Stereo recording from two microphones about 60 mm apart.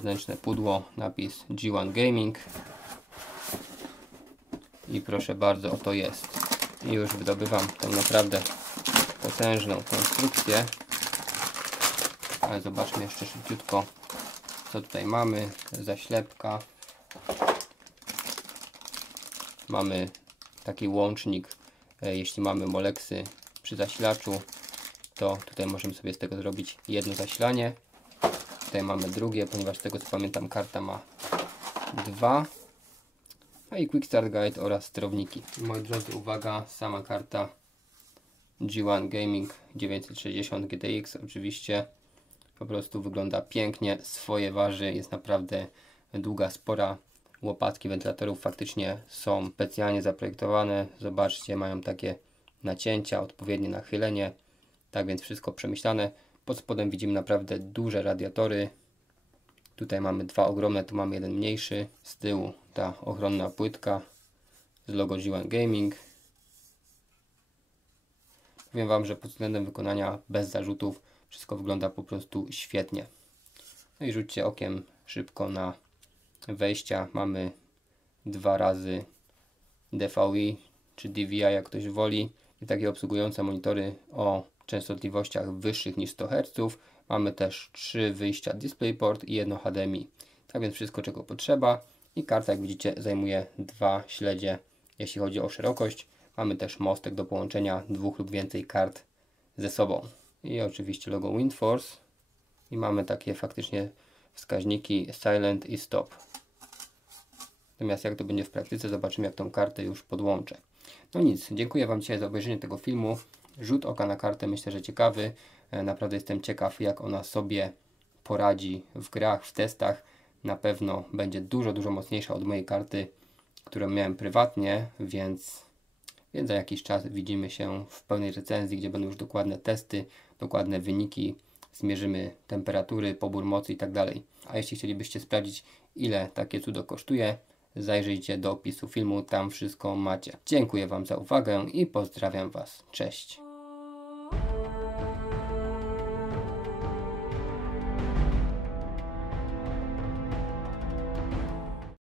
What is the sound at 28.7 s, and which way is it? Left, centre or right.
Speech, centre.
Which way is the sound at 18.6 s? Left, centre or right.
Right.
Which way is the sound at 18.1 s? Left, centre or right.
Right.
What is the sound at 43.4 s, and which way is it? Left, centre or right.
Speech, centre.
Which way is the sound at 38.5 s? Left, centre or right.
Centre.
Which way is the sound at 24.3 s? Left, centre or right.
Right.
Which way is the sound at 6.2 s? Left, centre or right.
Right.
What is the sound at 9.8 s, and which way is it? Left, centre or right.
Speech, right.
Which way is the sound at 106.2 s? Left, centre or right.
Right.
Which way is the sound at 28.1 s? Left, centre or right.
Right.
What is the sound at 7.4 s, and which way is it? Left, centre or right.
Speech, right.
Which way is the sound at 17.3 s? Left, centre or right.
Right.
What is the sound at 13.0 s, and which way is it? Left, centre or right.
Speech, centre.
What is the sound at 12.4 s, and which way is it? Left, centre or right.
Speech, centre.